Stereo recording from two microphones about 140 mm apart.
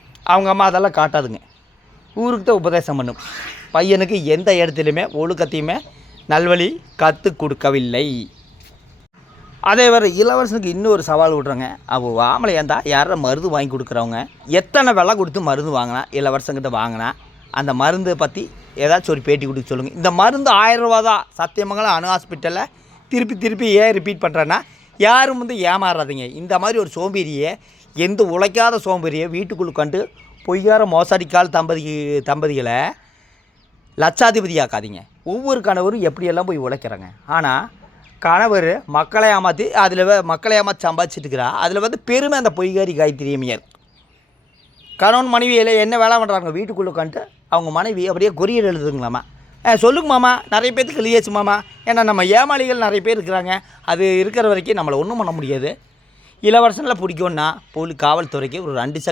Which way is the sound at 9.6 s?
10° left (ahead or behind).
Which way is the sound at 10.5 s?
15° left (ahead or behind).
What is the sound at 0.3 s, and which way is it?
A man's voice, centre (ahead or behind).